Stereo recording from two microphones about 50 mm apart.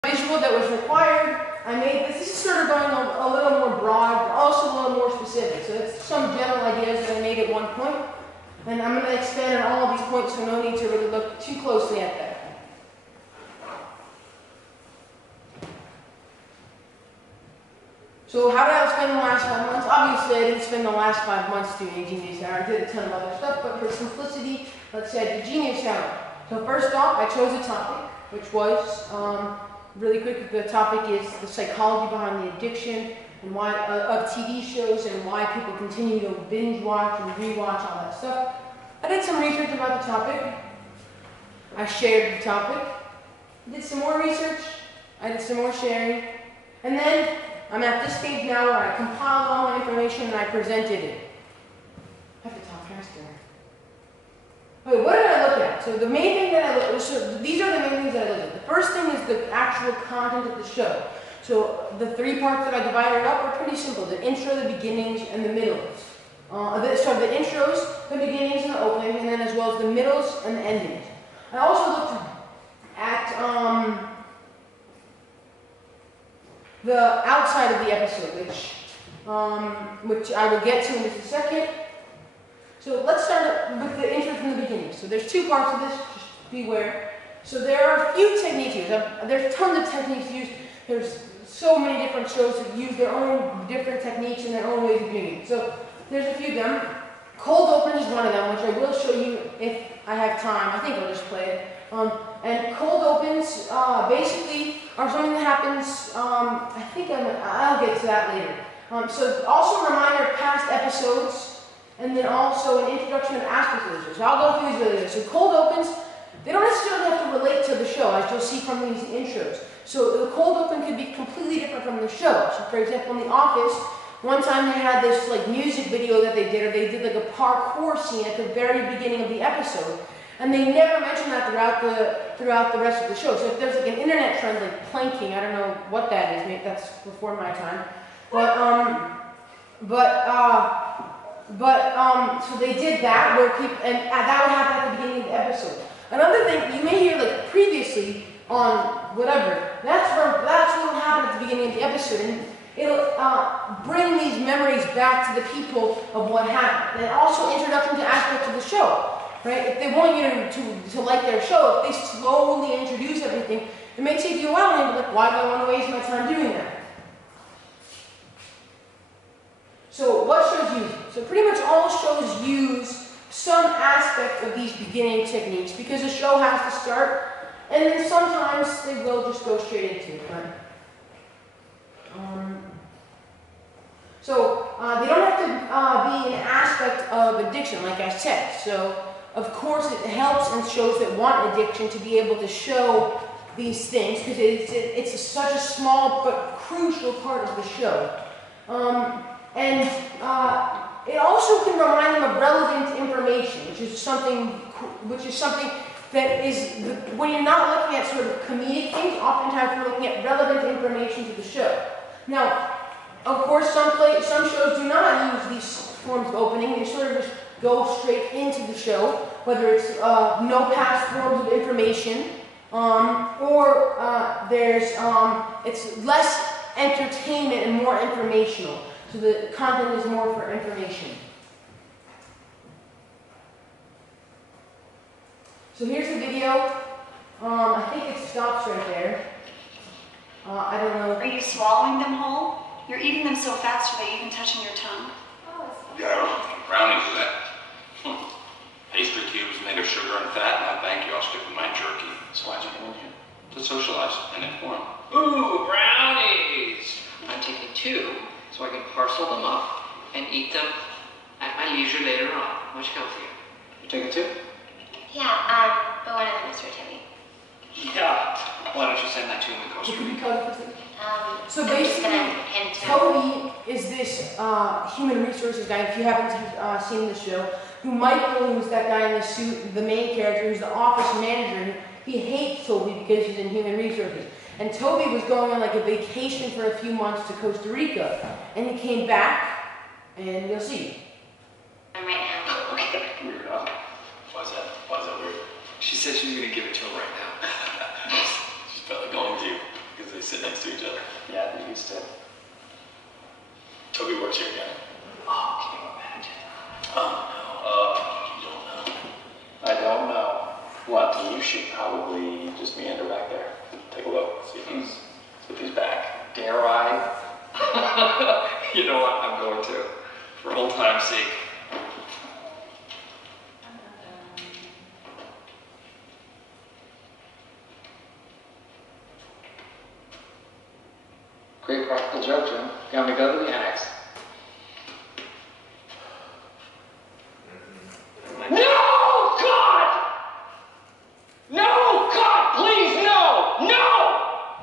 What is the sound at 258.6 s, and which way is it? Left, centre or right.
A woman's voice, left.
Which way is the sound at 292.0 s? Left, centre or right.
Left.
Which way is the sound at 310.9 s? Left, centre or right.
Left.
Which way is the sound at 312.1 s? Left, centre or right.
Left.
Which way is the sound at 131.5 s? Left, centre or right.
Centre.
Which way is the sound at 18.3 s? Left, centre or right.
Centre.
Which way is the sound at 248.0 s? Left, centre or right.
Left.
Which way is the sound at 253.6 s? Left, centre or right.
Left.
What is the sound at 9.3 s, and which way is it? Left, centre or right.
A woman's voice, right.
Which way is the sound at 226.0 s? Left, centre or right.
Centre.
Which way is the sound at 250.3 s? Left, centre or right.
Left.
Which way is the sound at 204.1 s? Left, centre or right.
Centre.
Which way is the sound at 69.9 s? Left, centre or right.
Centre.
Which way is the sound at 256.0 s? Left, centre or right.
Left.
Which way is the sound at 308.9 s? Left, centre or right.
Left.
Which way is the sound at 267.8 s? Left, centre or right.
Left.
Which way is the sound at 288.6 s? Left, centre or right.
Centre.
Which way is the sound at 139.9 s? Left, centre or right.
Centre.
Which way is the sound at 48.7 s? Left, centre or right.
Centre.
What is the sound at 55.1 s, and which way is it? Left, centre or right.
A woman's voice, centre.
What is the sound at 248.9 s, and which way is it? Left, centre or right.
Television, left.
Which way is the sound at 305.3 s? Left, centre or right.
Left.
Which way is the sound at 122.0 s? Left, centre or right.
Centre.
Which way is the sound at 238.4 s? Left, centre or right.
Centre.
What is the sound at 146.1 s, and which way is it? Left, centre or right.
A woman's voice, centre.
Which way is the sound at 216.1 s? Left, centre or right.
Centre.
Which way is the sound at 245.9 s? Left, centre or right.
Left.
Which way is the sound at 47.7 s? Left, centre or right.
Centre.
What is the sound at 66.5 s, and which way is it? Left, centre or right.
A woman's voice, centre.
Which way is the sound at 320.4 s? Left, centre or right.
Left.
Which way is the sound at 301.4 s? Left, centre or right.
Centre.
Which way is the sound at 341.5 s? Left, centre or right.
Left.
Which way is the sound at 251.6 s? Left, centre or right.
Left.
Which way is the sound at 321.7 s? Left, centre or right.
Left.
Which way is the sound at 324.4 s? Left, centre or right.
Left.